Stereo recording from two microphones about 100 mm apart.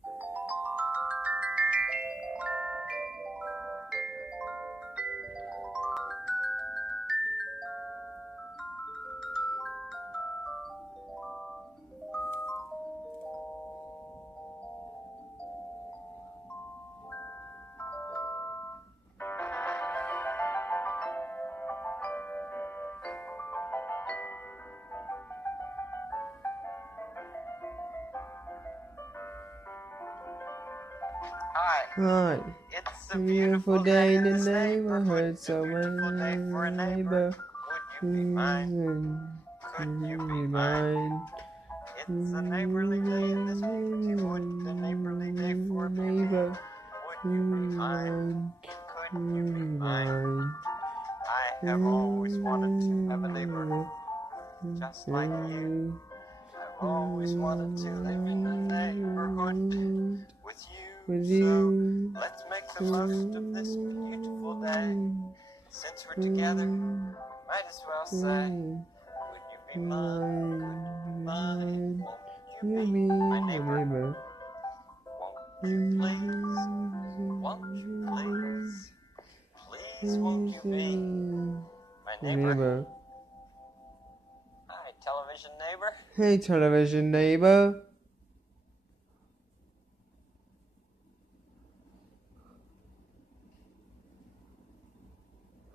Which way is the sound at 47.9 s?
30° left (ahead or behind).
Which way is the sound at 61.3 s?
30° left (ahead or behind).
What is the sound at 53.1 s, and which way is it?
Speech, 35° left (ahead or behind).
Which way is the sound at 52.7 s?
25° left (ahead or behind).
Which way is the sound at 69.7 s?
40° left (ahead or behind).